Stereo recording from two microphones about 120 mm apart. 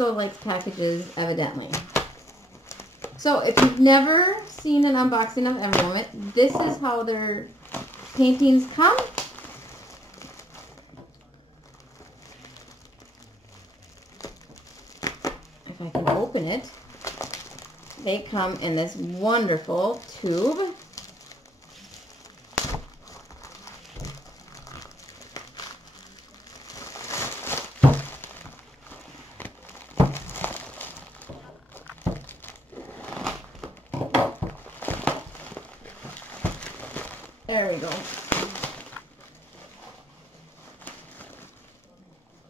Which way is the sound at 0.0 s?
35° left (ahead or behind).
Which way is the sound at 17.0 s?
25° left (ahead or behind).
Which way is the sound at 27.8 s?
15° left (ahead or behind).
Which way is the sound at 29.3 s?
15° left (ahead or behind).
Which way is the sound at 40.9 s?
15° left (ahead or behind).